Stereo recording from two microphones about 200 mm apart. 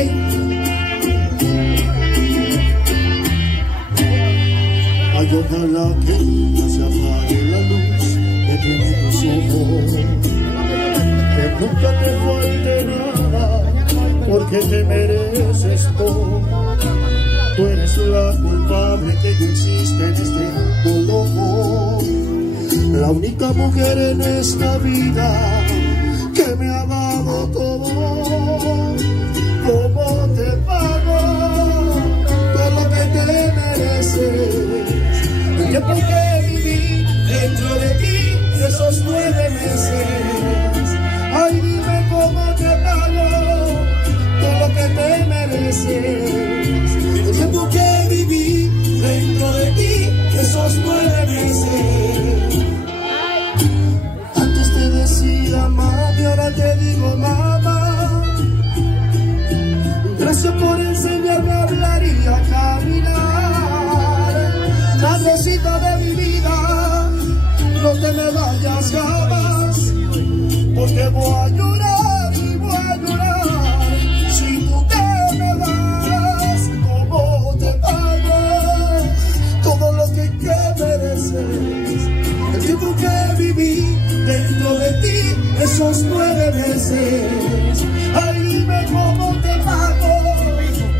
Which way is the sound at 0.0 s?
40° left (ahead or behind).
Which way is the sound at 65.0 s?
20° left (ahead or behind).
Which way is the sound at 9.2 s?
30° left (ahead or behind).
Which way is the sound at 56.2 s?
15° left (ahead or behind).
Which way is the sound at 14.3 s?
10° left (ahead or behind).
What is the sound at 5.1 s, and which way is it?
Music, 40° left (ahead or behind).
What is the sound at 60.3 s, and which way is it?
Music, 10° left (ahead or behind).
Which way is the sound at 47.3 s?
25° left (ahead or behind).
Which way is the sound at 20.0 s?
20° left (ahead or behind).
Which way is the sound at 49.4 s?
35° left (ahead or behind).